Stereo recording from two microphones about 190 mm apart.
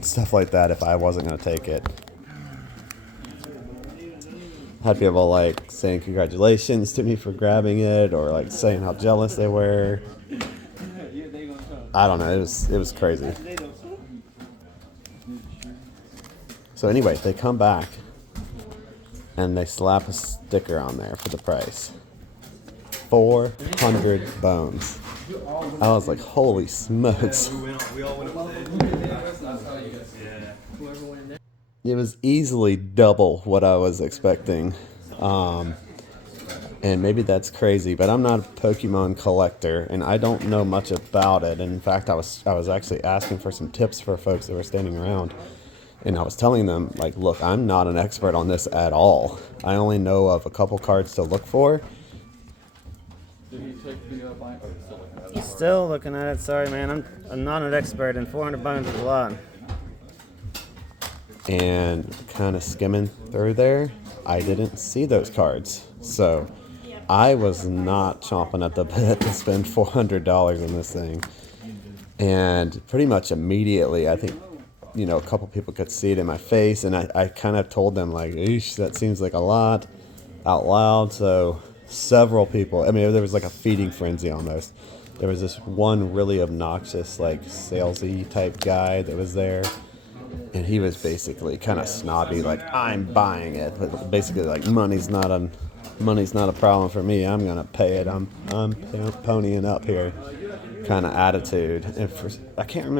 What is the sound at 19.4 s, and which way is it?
Speech, 30° left (ahead or behind).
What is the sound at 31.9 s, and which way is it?
Speech, 30° left (ahead or behind).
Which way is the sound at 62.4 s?
30° left (ahead or behind).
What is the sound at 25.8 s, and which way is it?
Speech, 35° left (ahead or behind).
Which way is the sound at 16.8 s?
35° left (ahead or behind).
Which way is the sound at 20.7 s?
25° left (ahead or behind).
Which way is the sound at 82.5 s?
30° left (ahead or behind).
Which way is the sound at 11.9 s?
30° left (ahead or behind).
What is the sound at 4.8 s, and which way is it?
Speech, 30° left (ahead or behind).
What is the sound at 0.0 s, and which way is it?
Speech, 40° left (ahead or behind).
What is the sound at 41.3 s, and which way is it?
Speech, 30° left (ahead or behind).